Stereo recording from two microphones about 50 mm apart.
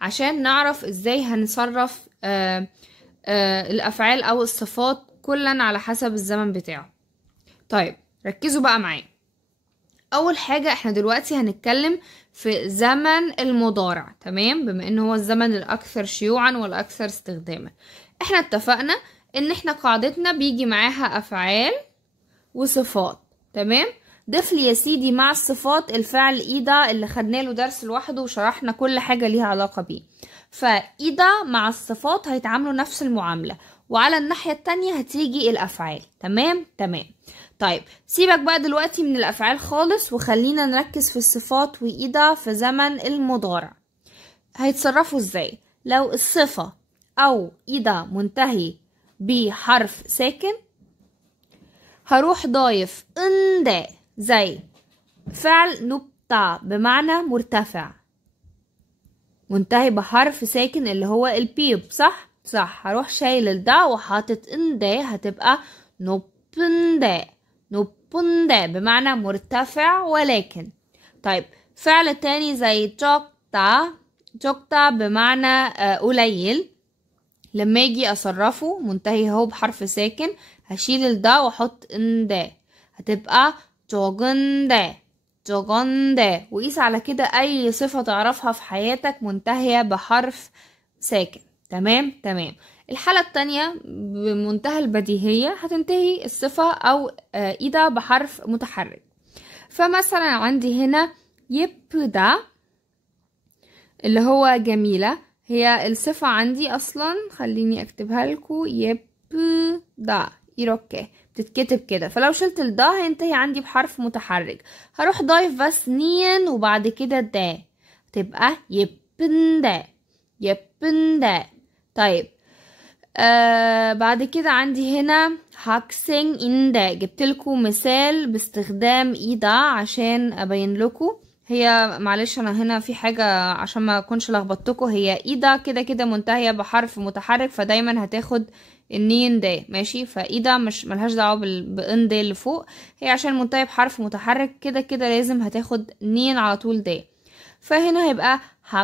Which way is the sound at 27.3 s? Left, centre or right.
Centre.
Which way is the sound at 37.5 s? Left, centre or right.
Centre.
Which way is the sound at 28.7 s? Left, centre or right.
Centre.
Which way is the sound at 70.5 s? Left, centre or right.
Right.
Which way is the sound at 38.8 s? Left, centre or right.
Right.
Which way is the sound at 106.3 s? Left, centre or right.
Right.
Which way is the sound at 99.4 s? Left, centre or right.
Right.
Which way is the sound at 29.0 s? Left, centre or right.
Right.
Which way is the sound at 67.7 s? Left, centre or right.
Centre.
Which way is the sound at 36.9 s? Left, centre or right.
Right.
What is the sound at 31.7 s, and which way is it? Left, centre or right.
A woman's voice, right.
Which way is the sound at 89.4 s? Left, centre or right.
Right.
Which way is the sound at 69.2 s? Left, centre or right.
Centre.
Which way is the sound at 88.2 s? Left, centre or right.
Right.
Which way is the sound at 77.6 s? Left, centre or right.
Centre.